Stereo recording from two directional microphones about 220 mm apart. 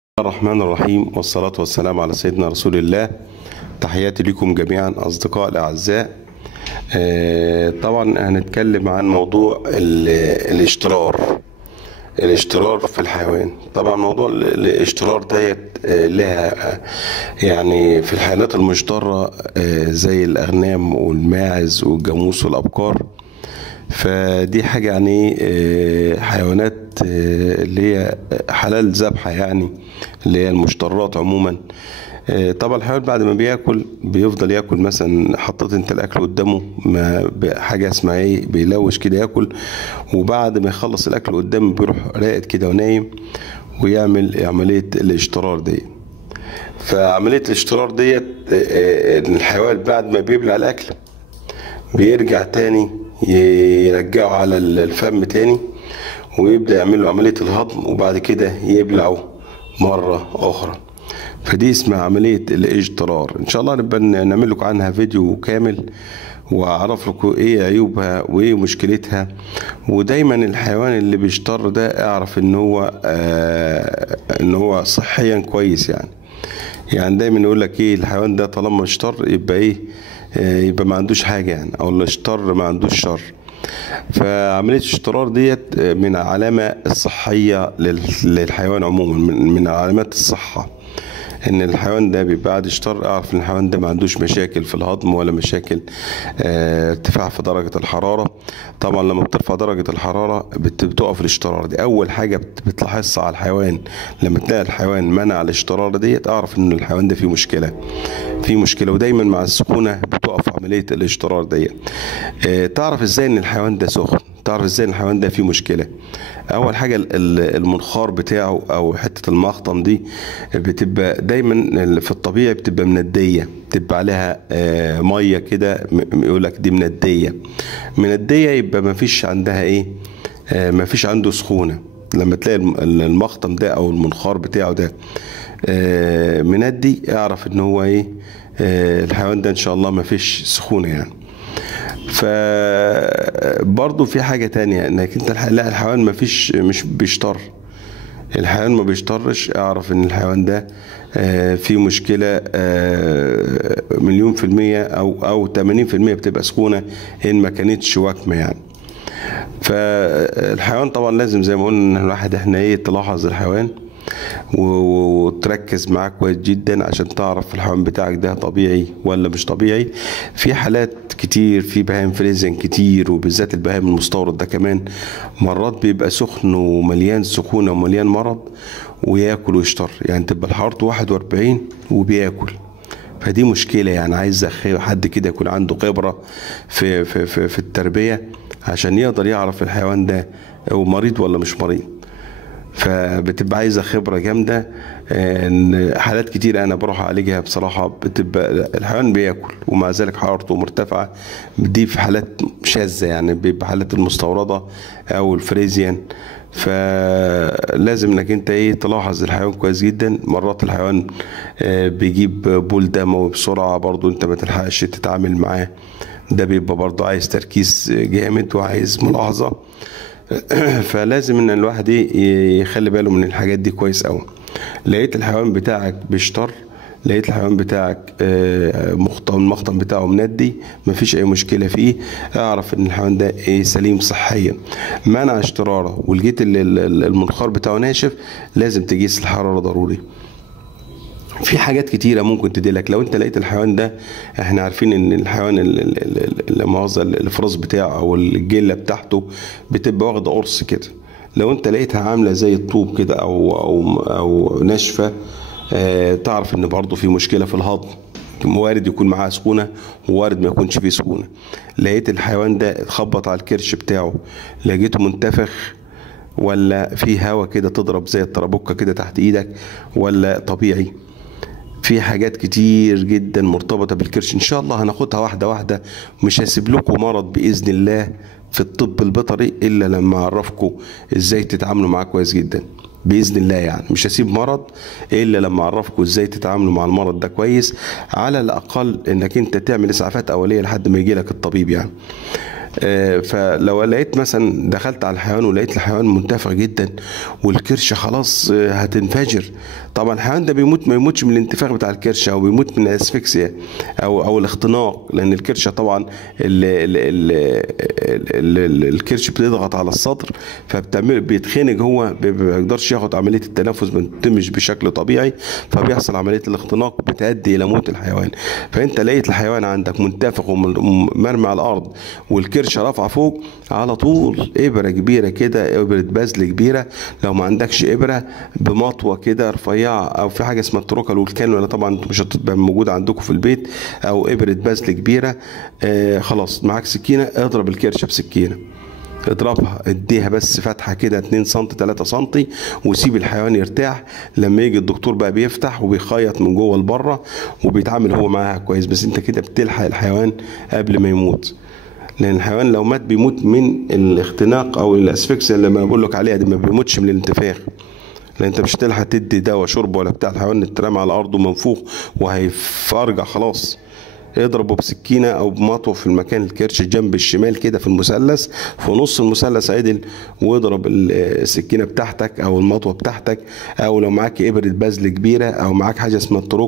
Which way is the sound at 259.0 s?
35° right (ahead or behind).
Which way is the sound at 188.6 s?
40° right (ahead or behind).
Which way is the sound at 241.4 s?
30° right (ahead or behind).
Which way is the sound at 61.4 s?
45° right (ahead or behind).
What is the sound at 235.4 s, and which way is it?
Speech, 35° right (ahead or behind).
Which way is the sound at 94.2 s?
40° right (ahead or behind).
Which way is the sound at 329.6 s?
45° right (ahead or behind).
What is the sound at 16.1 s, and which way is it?
Speech, 35° right (ahead or behind).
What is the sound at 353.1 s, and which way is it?
Speech, 20° right (ahead or behind).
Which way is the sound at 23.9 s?
40° right (ahead or behind).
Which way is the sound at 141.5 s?
40° right (ahead or behind).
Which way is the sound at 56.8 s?
45° right (ahead or behind).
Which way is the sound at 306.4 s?
40° right (ahead or behind).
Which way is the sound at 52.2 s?
40° right (ahead or behind).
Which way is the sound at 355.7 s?
30° right (ahead or behind).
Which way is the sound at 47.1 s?
40° right (ahead or behind).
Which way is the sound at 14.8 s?
35° right (ahead or behind).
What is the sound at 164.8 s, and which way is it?
Speech, 40° right (ahead or behind).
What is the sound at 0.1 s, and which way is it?
Speech, 30° right (ahead or behind).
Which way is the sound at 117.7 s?
45° right (ahead or behind).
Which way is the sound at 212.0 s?
40° right (ahead or behind).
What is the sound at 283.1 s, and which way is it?
Speech, 35° right (ahead or behind).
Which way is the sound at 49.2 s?
40° right (ahead or behind).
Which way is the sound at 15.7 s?
35° right (ahead or behind).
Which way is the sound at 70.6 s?
40° right (ahead or behind).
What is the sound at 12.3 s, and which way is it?
Speech, 40° right (ahead or behind).